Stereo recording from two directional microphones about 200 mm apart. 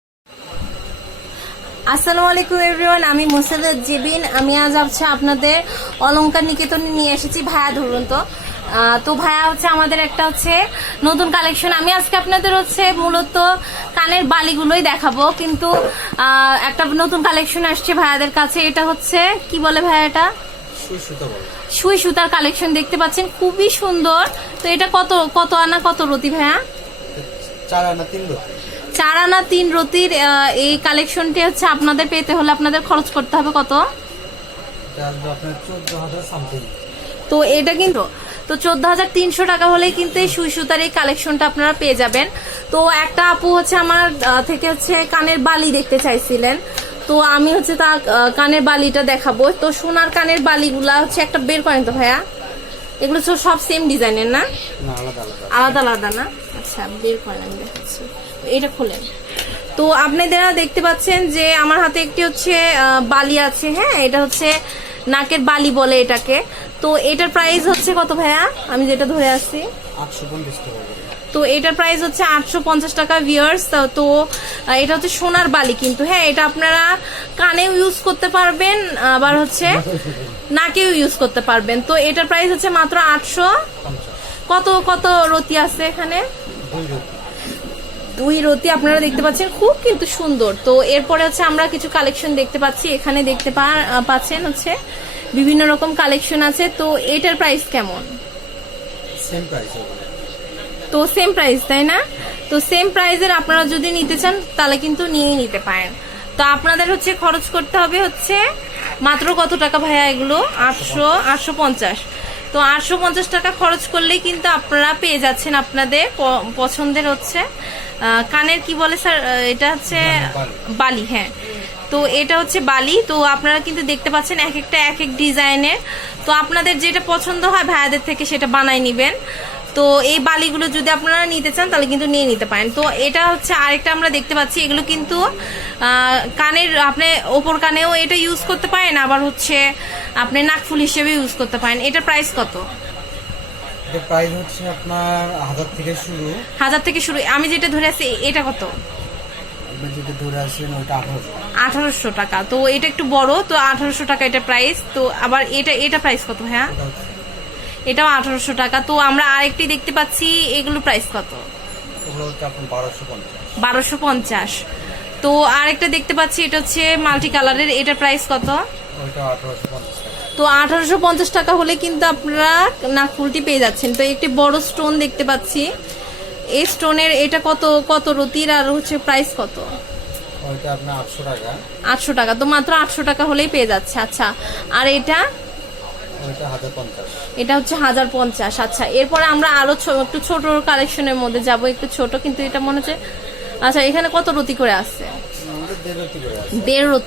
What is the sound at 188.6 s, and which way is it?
A woman's voice, 5° right (ahead or behind).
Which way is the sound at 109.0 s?
5° left (ahead or behind).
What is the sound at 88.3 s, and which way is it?
A woman's voice, 10° right (ahead or behind).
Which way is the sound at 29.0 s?
5° right (ahead or behind).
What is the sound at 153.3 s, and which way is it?
A woman's voice, 5° left (ahead or behind).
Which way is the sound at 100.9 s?
10° right (ahead or behind).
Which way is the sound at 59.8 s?
10° right (ahead or behind).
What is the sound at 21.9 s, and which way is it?
A woman's voice, 5° right (ahead or behind).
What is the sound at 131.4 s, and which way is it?
A woman's voice, 5° left (ahead or behind).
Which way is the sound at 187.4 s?
5° left (ahead or behind).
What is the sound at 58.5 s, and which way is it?
A woman's voice, 30° right (ahead or behind).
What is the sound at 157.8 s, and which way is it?
A woman's voice, 5° left (ahead or behind).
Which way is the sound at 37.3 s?
5° right (ahead or behind).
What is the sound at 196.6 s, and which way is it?
A woman's voice, 5° left (ahead or behind).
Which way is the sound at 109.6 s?
Centre (ahead or behind).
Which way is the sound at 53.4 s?
Centre (ahead or behind).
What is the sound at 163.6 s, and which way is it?
A woman's voice, 10° left (ahead or behind).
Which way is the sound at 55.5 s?
Centre (ahead or behind).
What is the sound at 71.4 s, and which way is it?
A woman's voice, 5° right (ahead or behind).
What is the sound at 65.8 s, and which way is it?
A woman's voice, 5° right (ahead or behind).